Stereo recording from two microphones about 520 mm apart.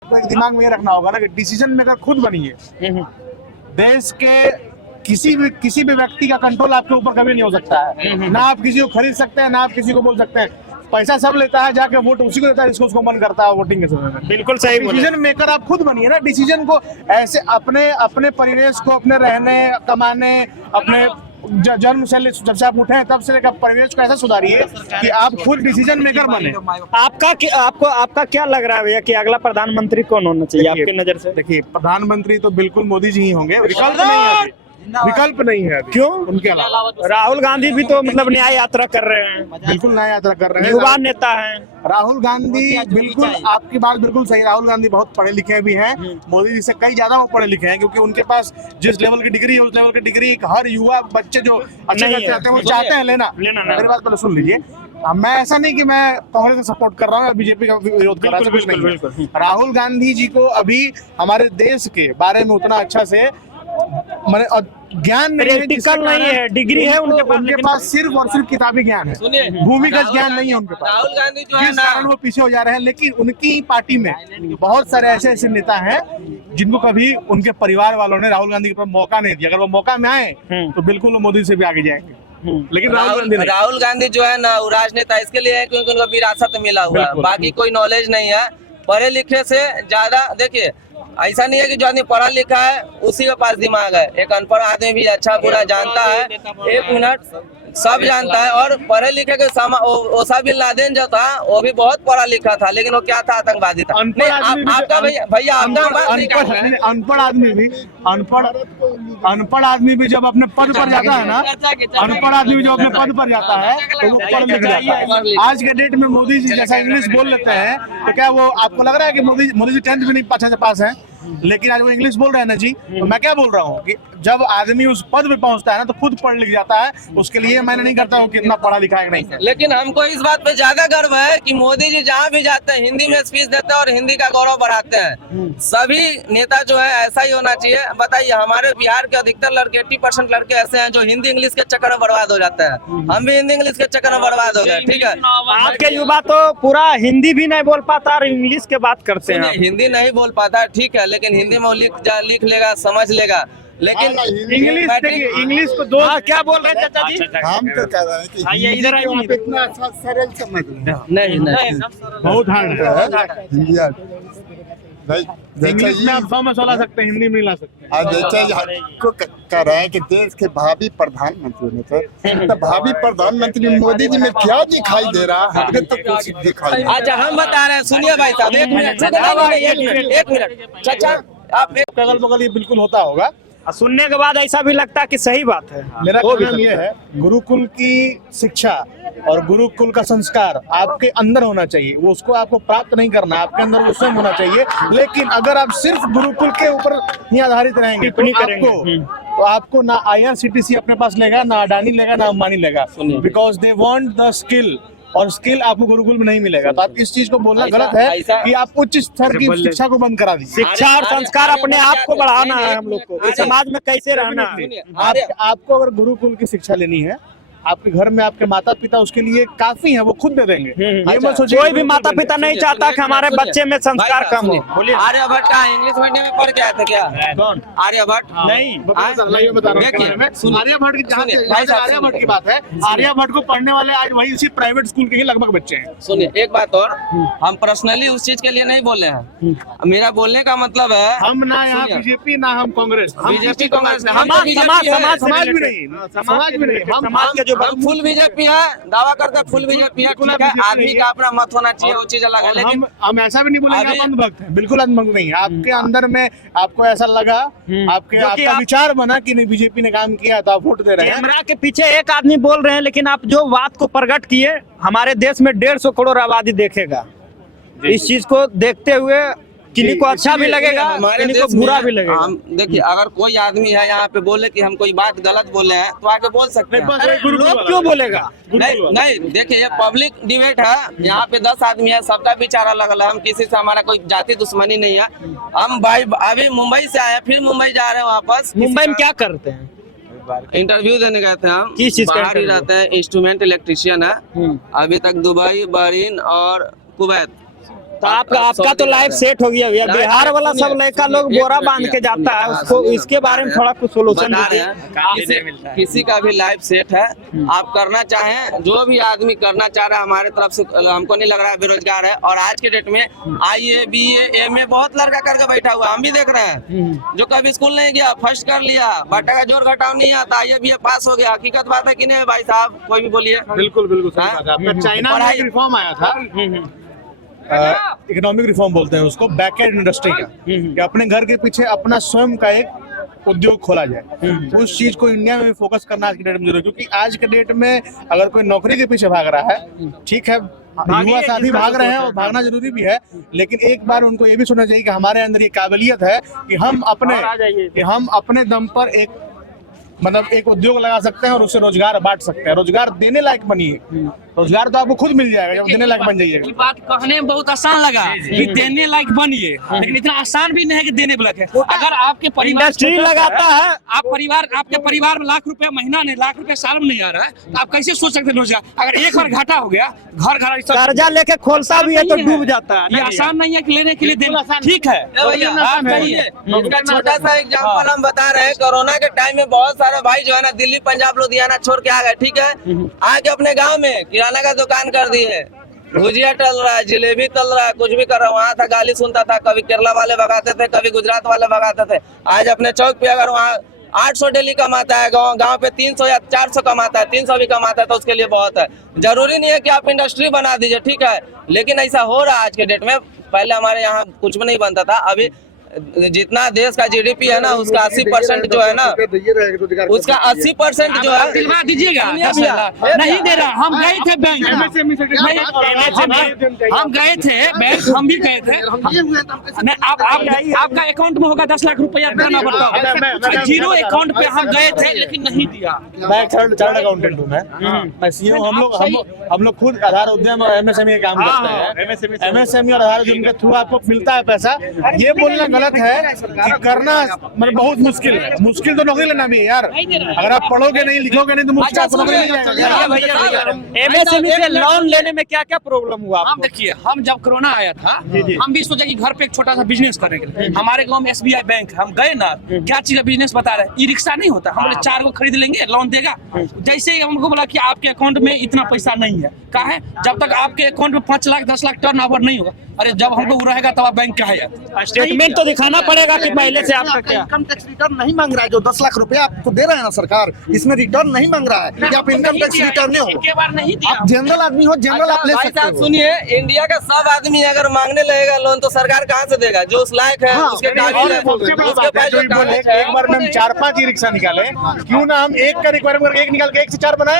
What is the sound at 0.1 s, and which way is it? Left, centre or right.
A man's voice, right.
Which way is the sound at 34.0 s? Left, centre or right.
Centre.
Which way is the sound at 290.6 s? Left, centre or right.
Right.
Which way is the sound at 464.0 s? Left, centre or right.
Right.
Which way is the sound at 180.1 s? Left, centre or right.
Right.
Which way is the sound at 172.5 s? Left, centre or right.
Right.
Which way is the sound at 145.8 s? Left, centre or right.
Centre.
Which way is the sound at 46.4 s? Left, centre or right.
Right.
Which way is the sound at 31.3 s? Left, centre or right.
Right.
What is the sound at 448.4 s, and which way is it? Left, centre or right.
Speech, right.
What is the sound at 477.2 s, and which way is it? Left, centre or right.
Speech, right.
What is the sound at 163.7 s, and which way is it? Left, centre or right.
Speech, right.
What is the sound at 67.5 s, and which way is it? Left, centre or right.
Speech, right.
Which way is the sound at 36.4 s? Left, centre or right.
Right.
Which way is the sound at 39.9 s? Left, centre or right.
Right.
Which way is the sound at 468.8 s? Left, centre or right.
Right.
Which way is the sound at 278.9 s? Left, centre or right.
Right.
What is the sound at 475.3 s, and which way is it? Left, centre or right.
Speech, right.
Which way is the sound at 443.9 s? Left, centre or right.
Centre.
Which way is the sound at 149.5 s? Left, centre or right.
Right.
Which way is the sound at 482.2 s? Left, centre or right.
Right.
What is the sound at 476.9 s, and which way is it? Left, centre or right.
A man's voice, right.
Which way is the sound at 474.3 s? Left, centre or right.
Right.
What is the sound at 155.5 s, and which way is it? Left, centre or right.
A man's voice, centre.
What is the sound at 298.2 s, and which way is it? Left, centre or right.
Speech, centre.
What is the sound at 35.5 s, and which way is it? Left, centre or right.
A man's voice, right.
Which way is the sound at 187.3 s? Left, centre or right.
Right.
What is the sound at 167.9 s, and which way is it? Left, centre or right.
Speech, right.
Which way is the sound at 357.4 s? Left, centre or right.
Right.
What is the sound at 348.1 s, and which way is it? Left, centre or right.
A man's voice, right.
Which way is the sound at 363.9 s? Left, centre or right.
Right.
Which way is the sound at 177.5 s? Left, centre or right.
Right.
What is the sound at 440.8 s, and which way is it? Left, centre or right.
Speech, right.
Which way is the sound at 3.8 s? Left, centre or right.
Right.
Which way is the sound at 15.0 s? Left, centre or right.
Right.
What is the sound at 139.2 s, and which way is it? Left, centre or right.
Music, right.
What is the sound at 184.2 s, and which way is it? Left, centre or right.
Speech, centre.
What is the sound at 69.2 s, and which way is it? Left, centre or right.
Speech, right.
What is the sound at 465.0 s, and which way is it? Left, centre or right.
A man's voice, centre.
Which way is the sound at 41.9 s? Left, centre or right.
Right.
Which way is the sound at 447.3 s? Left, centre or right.
Right.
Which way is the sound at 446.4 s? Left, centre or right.
Right.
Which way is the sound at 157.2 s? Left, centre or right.
Right.